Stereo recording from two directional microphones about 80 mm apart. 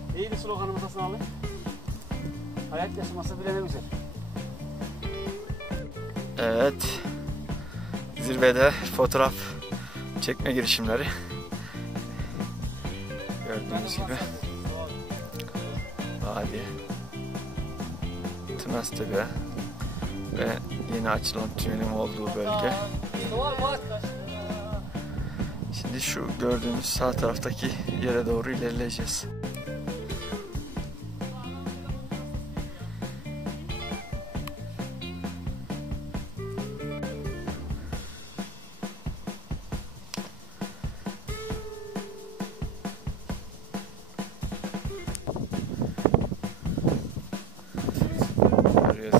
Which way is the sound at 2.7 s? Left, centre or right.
Right.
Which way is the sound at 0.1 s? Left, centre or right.
Right.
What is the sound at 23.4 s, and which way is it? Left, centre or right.
Speech, right.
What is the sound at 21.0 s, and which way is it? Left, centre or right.
Speech, centre.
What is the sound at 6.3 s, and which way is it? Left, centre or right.
Speech, centre.